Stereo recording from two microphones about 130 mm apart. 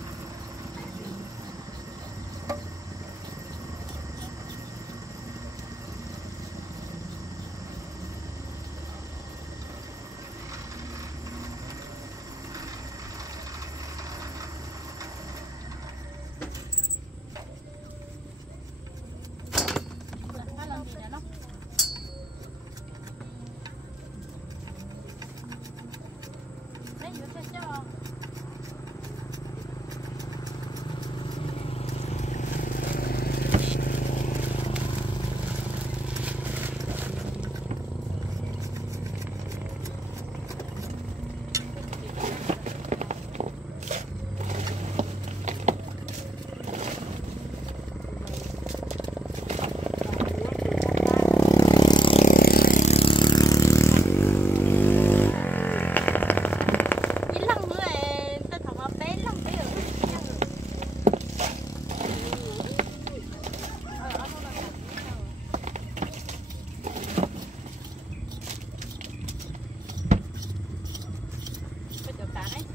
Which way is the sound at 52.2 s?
85° left.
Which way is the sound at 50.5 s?
5° left (ahead or behind).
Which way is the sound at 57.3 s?
5° right (ahead or behind).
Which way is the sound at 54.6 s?
15° left (ahead or behind).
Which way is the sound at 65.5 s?
65° right (ahead or behind).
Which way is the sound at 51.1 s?
15° left (ahead or behind).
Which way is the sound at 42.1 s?
65° right (ahead or behind).